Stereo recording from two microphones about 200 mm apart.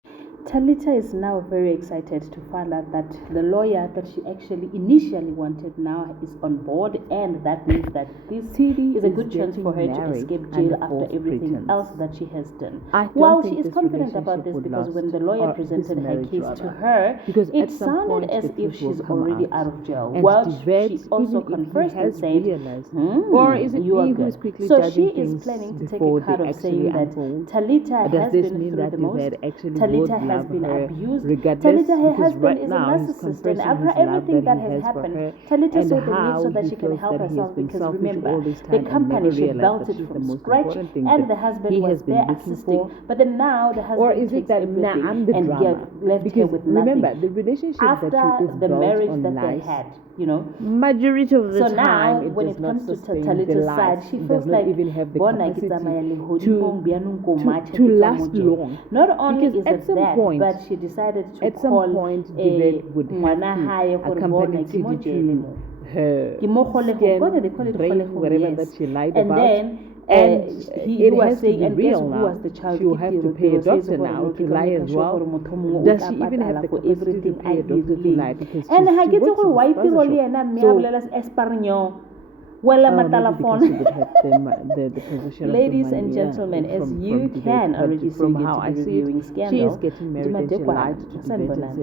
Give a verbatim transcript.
Talita is now very excited to find out that the lawyer that she actually initially wanted now is on board, and that means that this T is a good chance for her to escape jail after everything pretense. else that she has done. Well, she is confident about this because when the lawyer presented her case rather. to her, because it sounded as if she's already out. out of jail. And well, she also confessed and said, hmm, or is it you are good. Quickly so she is planning to take a card of saying that Talita has been through the most. Talita has been abused. Talita, her husband right is a narcissist, and after everything that, that has happened, Talita saw the need so that she can help herself because remember, the company she built it from scratch, and the husband was there assisting, but then now the husband or is takes it that everything nah, I'm the and get, left because her with nothing. Remember, the relationship after that is the marriage on that lies. they had, you know, majority of the so time, now, it when it comes to Talita's side, she feels like even have the capacity to, to last long. Not only because is it that, point, but she decided to at call some point a would have to accompany T D to her skin, whatever that she lied and about. Then, and uh, he it was saying, and guess who was the child? She'll have to pay a doctor now to lie as well. Does she even have the capacity to pay a doctor to lie? Because and I get to white people and I'm Espanol. Well, I'm um, a telephone. The, the, the Ladies and gentlemen, as from, you from can already see, how I see reviewing Scandal. She is getting married and she lied to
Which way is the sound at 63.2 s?
25° right (ahead or behind).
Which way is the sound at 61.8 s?
35° right (ahead or behind).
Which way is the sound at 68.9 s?
30° right (ahead or behind).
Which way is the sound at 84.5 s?
25° right (ahead or behind).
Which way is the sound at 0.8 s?
75° right (ahead or behind).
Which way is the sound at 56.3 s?
20° right (ahead or behind).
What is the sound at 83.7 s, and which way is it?
Speech, 45° right (ahead or behind).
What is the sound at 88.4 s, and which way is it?
Speech, 25° right (ahead or behind).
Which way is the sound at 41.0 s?
25° right (ahead or behind).